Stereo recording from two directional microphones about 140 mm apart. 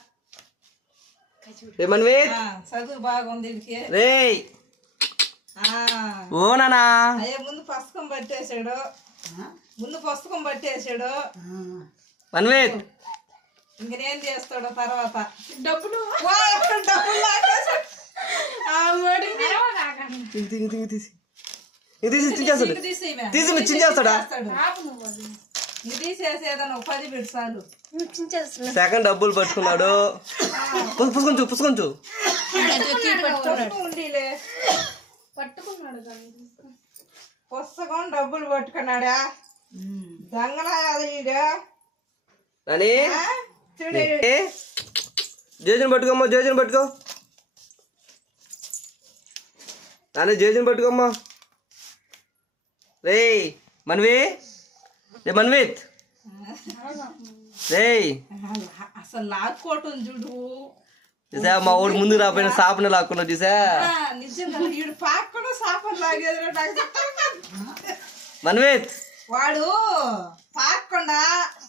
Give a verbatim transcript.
రే మన్వేత్ చదువు బాగుంది రే ఓ నానా అయ్యే ముందు పుస్తకం పట్టేసాడు ముందు పుస్తకం పట్టేసాడు మన్వేత్ ఇంకేం చేస్తాడు తర్వాత డబ్బులు డబ్బులు లాగేసాడు చించేస్తాడా పది పెడతాడు సెకండ్ డబ్బులు పట్టుకున్నాడు పుసుకొంచు పుసుకొంచు పట్టుకున్నాడు పుస్తకం డబ్బులు పట్టుకున్నాడా దొంగలా జేజన్ పట్టుకోమ్మా జేజన్ పట్టుకో నానే జేజన్ పట్టుకోమ్మా రే మన్వే రే మన్విత్ రే అసలు లాక్కోవటం చూడు చూసా మా ఊడు ముందు రాపోయిన సాపన లాక్కున్నా చూసా మన్విత్ వాడు పాకుండా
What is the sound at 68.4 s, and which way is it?
A man's voice, 10° left (ahead or behind).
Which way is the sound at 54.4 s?
Centre (ahead or behind).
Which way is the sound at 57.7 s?
15° left (ahead or behind).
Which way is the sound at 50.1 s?
20° left (ahead or behind).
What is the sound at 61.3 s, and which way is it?
A man's voice, 15° left (ahead or behind).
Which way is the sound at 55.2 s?
15° left (ahead or behind).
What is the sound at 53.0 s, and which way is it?
Speech, 20° left (ahead or behind).